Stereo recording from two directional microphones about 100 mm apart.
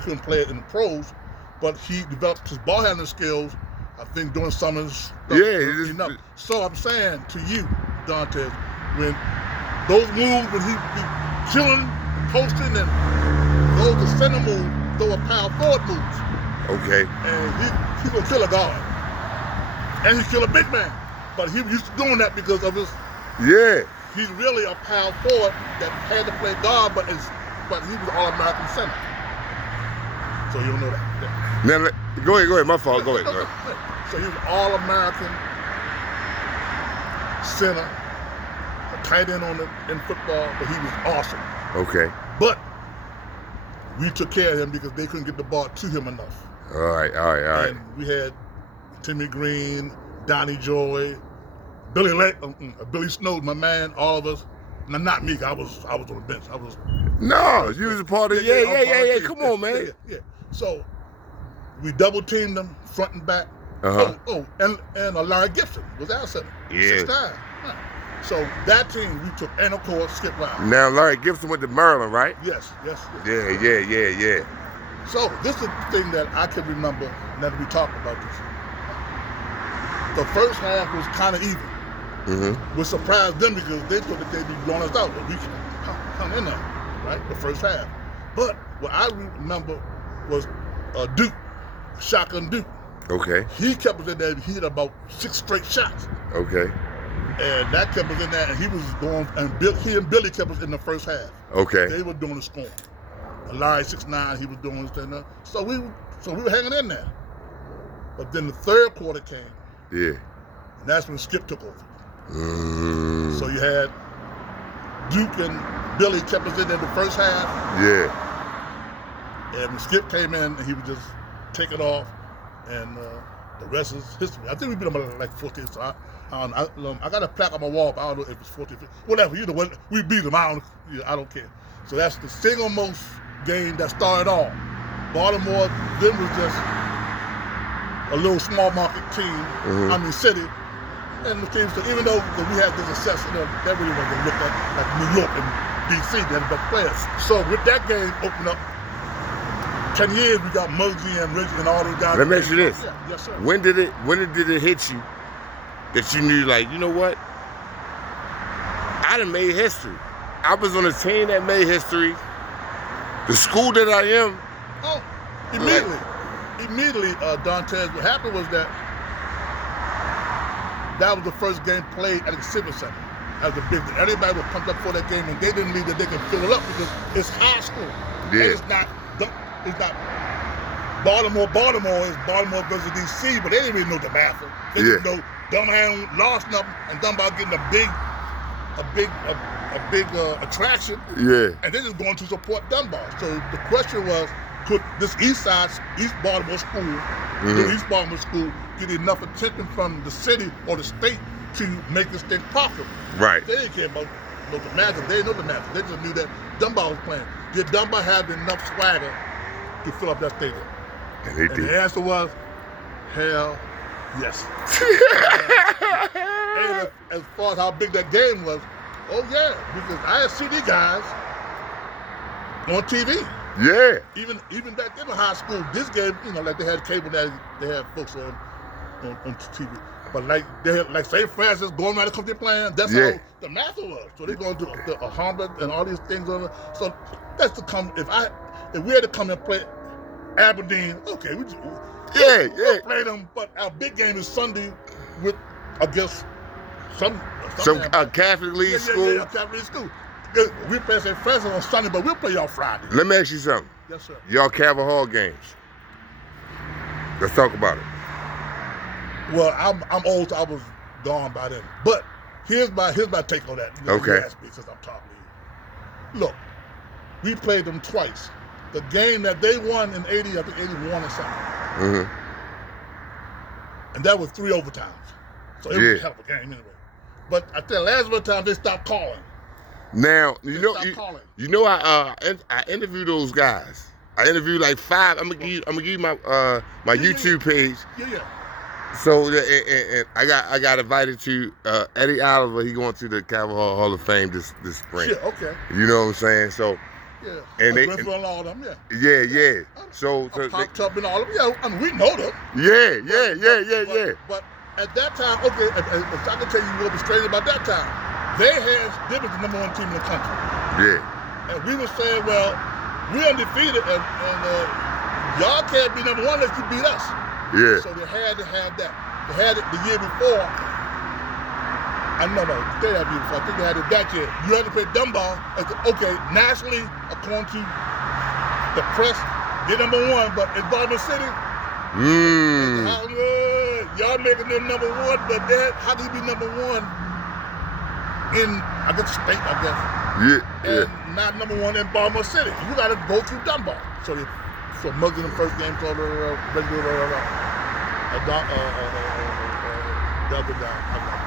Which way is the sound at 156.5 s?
75° left (ahead or behind).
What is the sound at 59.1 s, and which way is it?
Speech, 60° left (ahead or behind).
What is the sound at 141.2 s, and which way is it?
Speech, 40° left (ahead or behind).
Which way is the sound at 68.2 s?
40° left (ahead or behind).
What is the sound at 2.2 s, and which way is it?
Speech, 35° left (ahead or behind).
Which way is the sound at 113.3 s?
35° left (ahead or behind).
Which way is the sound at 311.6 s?
40° left (ahead or behind).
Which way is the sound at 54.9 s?
10° left (ahead or behind).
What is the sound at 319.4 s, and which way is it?
Speech, 30° left (ahead or behind).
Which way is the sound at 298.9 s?
25° left (ahead or behind).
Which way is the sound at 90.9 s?
25° left (ahead or behind).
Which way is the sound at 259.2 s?
25° left (ahead or behind).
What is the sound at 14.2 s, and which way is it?
Speech, 40° left (ahead or behind).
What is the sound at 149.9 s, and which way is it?
Speech, 25° left (ahead or behind).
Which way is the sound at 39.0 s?
25° left (ahead or behind).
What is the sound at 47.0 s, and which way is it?
Speech, 45° left (ahead or behind).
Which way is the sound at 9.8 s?
25° left (ahead or behind).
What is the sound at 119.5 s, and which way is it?
Speech, 35° left (ahead or behind).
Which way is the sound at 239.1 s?
25° left (ahead or behind).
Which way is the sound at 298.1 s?
35° left (ahead or behind).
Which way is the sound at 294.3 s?
30° left (ahead or behind).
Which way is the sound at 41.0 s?
35° left (ahead or behind).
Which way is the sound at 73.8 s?
35° left (ahead or behind).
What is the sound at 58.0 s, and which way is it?
Speech, 55° left (ahead or behind).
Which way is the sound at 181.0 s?
40° left (ahead or behind).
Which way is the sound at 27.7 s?
25° left (ahead or behind).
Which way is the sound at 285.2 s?
75° left (ahead or behind).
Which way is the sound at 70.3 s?
20° left (ahead or behind).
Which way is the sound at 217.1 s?
30° left (ahead or behind).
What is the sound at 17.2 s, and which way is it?
Speech, 35° left (ahead or behind).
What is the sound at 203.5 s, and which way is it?
Speech, 40° left (ahead or behind).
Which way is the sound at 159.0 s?
90° left.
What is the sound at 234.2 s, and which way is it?
Speech, 30° left (ahead or behind).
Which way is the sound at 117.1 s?
35° left (ahead or behind).